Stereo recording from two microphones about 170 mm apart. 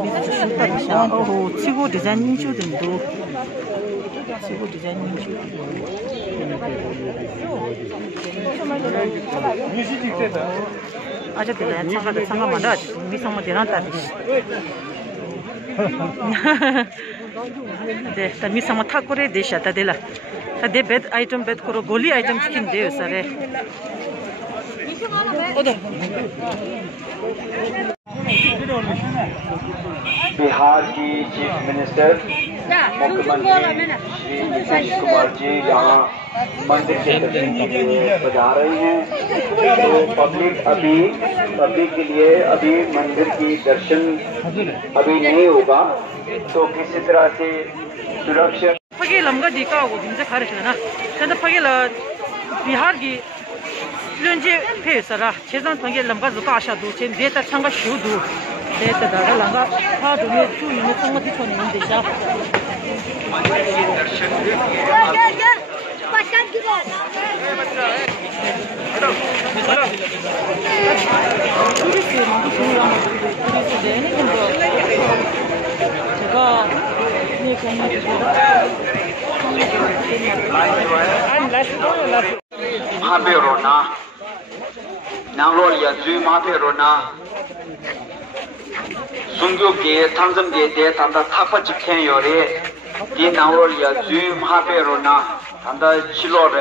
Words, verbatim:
哦，这个디자인研究点多，这个디자인研究。아저 들래 참가도 참가마다 미성모 되는다비. 네, 다 미성모 타코레 되셔다 될라. 다 베드 아이템 베드 코로 골리 아이템 치킨 돼요, 사레. 오동. बिहार की chief minister मुख्यमंत्री श्री नीतीश कुमार जी यहाँ मंदिर के लिए बजा रहे हैं। तो पब्लिक अभी पब्लिक के लिए अभी मंदिर की दर्शन अभी नहीं होगा, तो किसी तरह से सुरक्षा बिहार की 런지 페이스라 최선 통계 넘가서 가셔도 제 데이터 참가 쉬우도 데이터다가 나가 하도에 주의는 상관이 되는 데자 야야야 빠산 기로 에 맞다 하다 하다 우리스 많이 중요한 거 우리스 내는 거 제가 네 그냥 마베로나 나로리아 주 마베로나 중교계 탐정계 대 단다 타파직 캔요리 디 나로리아 주 마베로나 단다 칠로레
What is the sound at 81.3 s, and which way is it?
Speech, 45° left (ahead or behind).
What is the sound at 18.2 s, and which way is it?
Speech, centre (ahead or behind).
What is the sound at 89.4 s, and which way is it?
A man's voice, 5° right (ahead or behind).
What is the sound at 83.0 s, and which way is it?
A man's voice, 10° right (ahead or behind).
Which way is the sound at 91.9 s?
10° right (ahead or behind).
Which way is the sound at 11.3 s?
10° right (ahead or behind).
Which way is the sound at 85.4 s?
5° right (ahead or behind).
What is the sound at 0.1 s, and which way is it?
Chatter, 40° right (ahead or behind).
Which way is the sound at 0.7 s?
20° right (ahead or behind).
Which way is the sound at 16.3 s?
5° left (ahead or behind).